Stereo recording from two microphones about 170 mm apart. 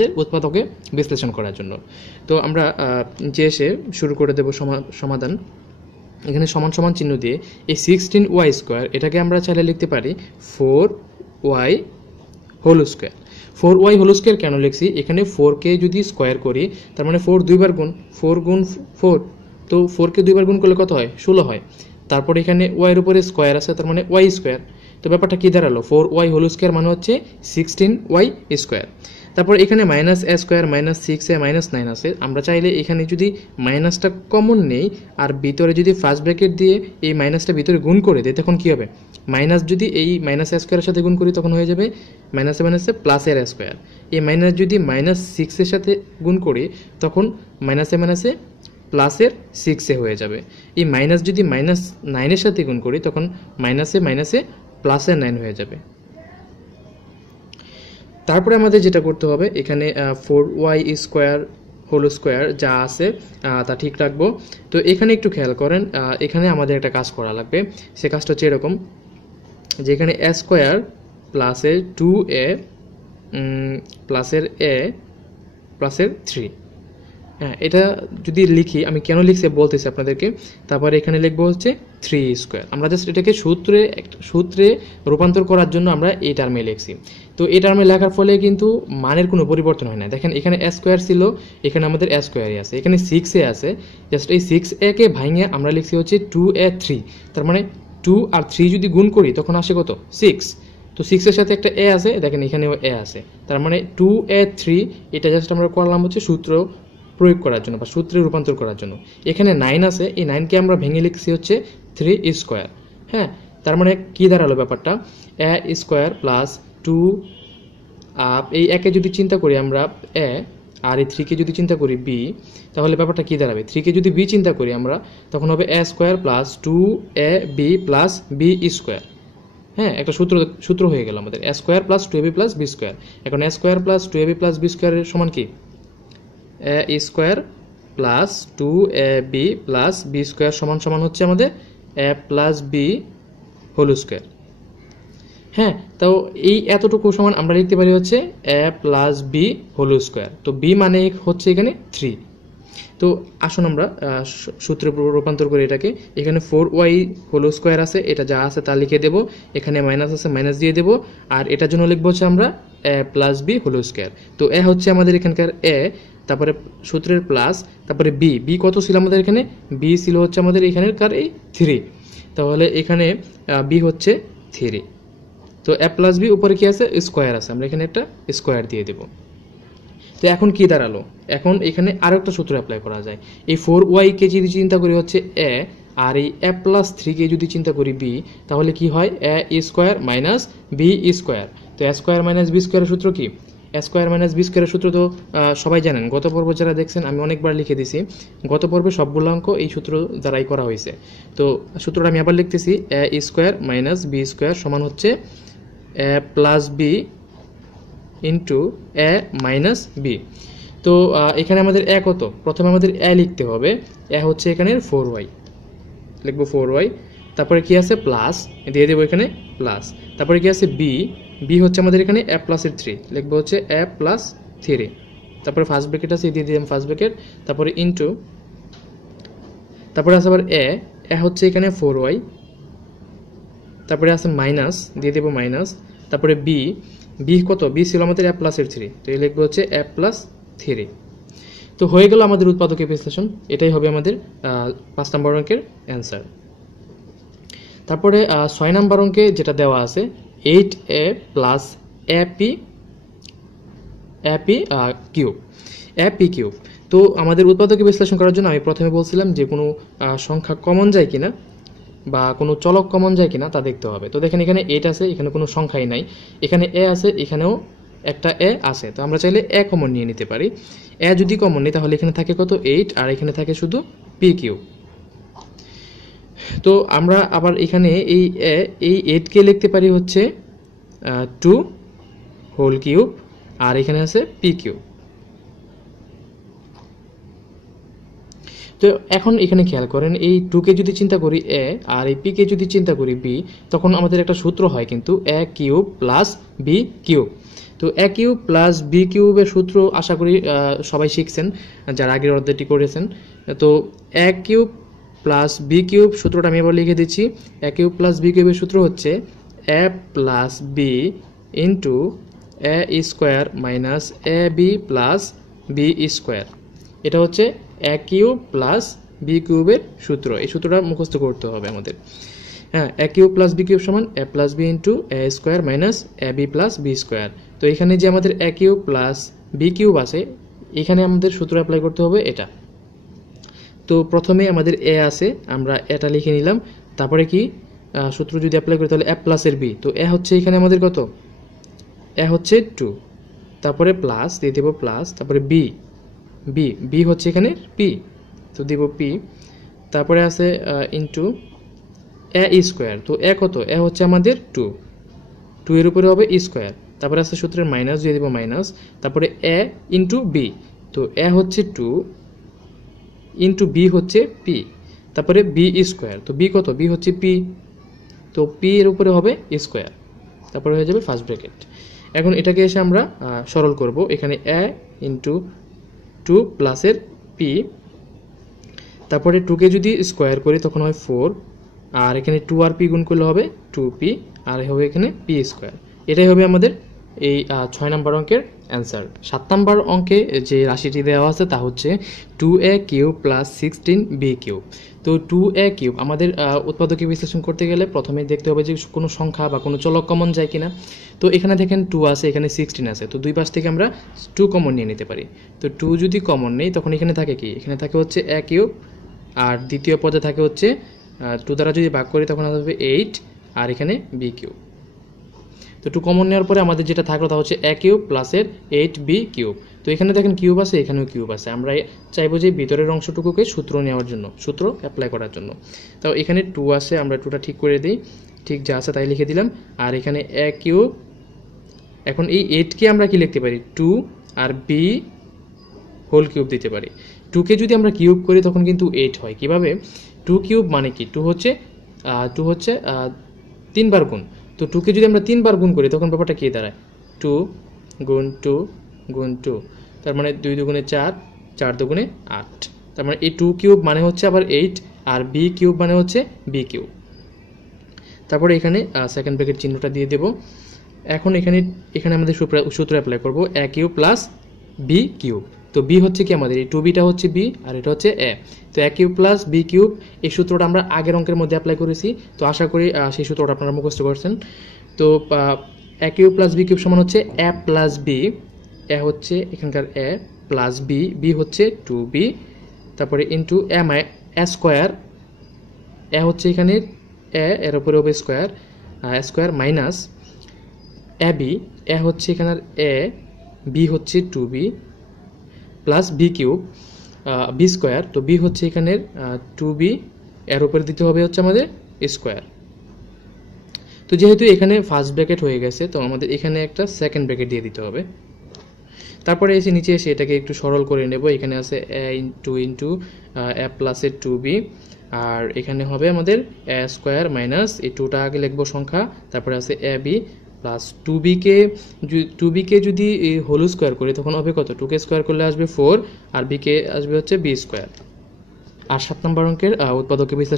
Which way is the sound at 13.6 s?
40° left (ahead or behind).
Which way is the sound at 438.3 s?
40° left (ahead or behind).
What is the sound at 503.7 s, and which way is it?
Speech, 45° left (ahead or behind).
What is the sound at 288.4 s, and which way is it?
Speech, 40° left (ahead or behind).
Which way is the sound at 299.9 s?
40° left (ahead or behind).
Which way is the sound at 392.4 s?
50° left (ahead or behind).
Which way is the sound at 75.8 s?
50° left (ahead or behind).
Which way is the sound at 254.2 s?
35° left (ahead or behind).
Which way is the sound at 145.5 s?
40° left (ahead or behind).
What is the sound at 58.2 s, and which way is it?
Speech, 45° left (ahead or behind).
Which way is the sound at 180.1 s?
40° left (ahead or behind).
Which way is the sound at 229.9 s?
45° left (ahead or behind).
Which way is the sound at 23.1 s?
40° left (ahead or behind).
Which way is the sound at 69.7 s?
50° left (ahead or behind).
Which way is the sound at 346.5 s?
45° left (ahead or behind).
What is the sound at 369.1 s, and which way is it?
Speech, 40° left (ahead or behind).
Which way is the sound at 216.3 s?
55° left (ahead or behind).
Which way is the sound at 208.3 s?
50° left (ahead or behind).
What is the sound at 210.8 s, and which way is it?
Speech, 35° left (ahead or behind).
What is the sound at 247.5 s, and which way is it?
Speech, 35° left (ahead or behind).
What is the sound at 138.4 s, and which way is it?
Speech, 45° left (ahead or behind).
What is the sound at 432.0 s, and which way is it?
Speech, 55° left (ahead or behind).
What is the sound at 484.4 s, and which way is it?
Speech, 45° left (ahead or behind).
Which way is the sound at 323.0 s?
45° left (ahead or behind).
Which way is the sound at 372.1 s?
45° left (ahead or behind).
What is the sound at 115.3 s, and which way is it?
Speech, 40° left (ahead or behind).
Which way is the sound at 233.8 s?
50° left (ahead or behind).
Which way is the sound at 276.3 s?
40° left (ahead or behind).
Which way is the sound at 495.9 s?
45° left (ahead or behind).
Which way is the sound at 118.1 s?
40° left (ahead or behind).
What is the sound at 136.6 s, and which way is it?
Speech, 45° left (ahead or behind).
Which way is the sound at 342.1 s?
45° left (ahead or behind).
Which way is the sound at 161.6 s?
45° left (ahead or behind).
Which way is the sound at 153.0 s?
50° left (ahead or behind).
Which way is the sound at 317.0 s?
40° left (ahead or behind).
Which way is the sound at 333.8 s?
45° left (ahead or behind).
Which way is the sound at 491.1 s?
40° left (ahead or behind).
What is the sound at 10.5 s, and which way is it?
A man's voice, 60° left (ahead or behind).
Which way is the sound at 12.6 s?
55° left (ahead or behind).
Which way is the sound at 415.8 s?
40° left (ahead or behind).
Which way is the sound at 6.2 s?
45° left (ahead or behind).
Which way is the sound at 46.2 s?
45° left (ahead or behind).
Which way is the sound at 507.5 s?
50° left (ahead or behind).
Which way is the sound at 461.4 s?
55° left (ahead or behind).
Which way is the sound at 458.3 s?
55° left (ahead or behind).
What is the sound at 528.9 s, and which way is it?
Speech, 35° left (ahead or behind).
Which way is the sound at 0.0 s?
40° left (ahead or behind).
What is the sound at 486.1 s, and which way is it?
Speech, 40° left (ahead or behind).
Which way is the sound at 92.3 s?
40° left (ahead or behind).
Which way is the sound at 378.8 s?
45° left (ahead or behind).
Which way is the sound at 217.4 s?
45° left (ahead or behind).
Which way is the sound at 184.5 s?
35° left (ahead or behind).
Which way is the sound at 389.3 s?
35° left (ahead or behind).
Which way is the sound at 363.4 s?
40° left (ahead or behind).